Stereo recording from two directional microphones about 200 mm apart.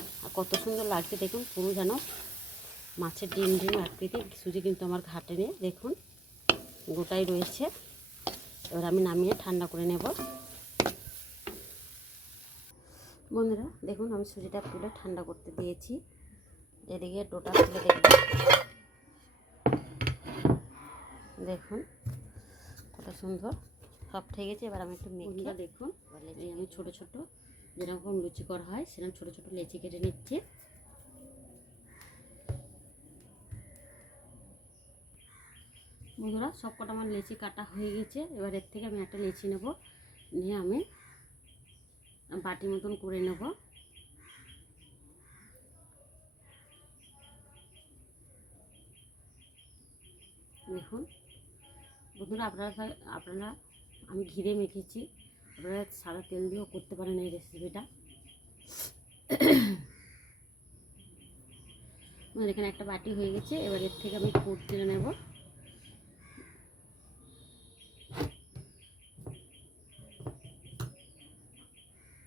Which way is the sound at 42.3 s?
20° left (ahead or behind).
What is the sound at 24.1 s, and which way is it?
A woman's voice, centre (ahead or behind).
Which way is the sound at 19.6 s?
45° right (ahead or behind).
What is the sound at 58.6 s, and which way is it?
Throat clearing, 20° left (ahead or behind).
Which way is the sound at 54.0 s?
15° left (ahead or behind).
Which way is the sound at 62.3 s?
25° left (ahead or behind).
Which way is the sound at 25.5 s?
25° left (ahead or behind).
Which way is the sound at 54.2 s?
15° left (ahead or behind).